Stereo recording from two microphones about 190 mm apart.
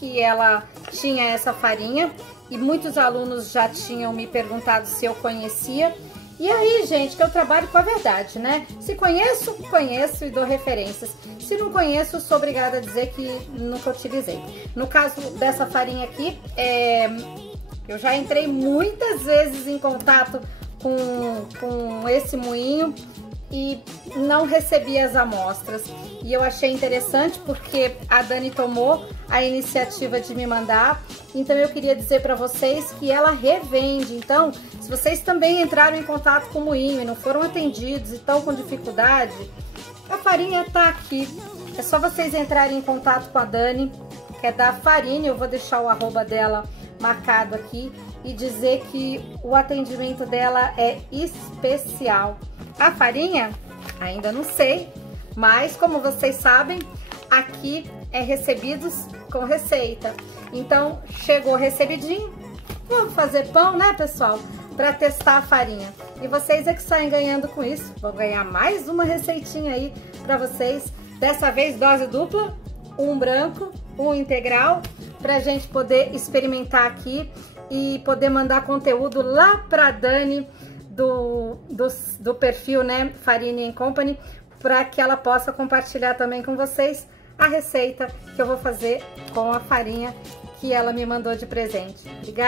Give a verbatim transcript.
que ela tinha essa farinha e muitos alunos já tinham me perguntado se eu conhecia. E aí, gente, que eu trabalho com a verdade, né? Se conheço, conheço e dou referências. Se não conheço, sou obrigada a dizer que nunca utilizei. No caso dessa farinha aqui, é... eu já entrei muitas vezes em contato com, com esse moinho e não recebi as amostras. E eu achei interessante porque a Dani tomou a iniciativa de me mandar. Então eu queria dizer para vocês que ela revende. Então, se vocês também entraram em contato com o moinho e não foram atendidos e estão com dificuldade, a farinha tá aqui. É só vocês entrarem em contato com a Dani, que é da Farine. Eu vou deixar o arroba dela marcado aqui e dizer que o atendimento dela é especial. A farinha, ainda não sei, mas como vocês sabem, aqui é recebidos com receita. Então, chegou recebidinho, vamos fazer pão, né, pessoal? Para testar a farinha. E vocês é que saem ganhando com isso. Vou ganhar mais uma receitinha aí para vocês. Dessa vez, dose dupla, um branco, um integral, pra gente poder experimentar aqui e poder mandar conteúdo lá pra Dani do, do, do perfil, né, Farine and Company, para que ela possa compartilhar também com vocês a receita que eu vou fazer com a farinha que ela me mandou de presente. Obrigada!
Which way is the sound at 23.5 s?
20° left (ahead or behind).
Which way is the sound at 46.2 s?
20° left (ahead or behind).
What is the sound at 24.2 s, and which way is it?
A woman's voice, 20° left (ahead or behind).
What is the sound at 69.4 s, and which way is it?
A woman's voice, 20° left (ahead or behind).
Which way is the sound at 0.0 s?
20° left (ahead or behind).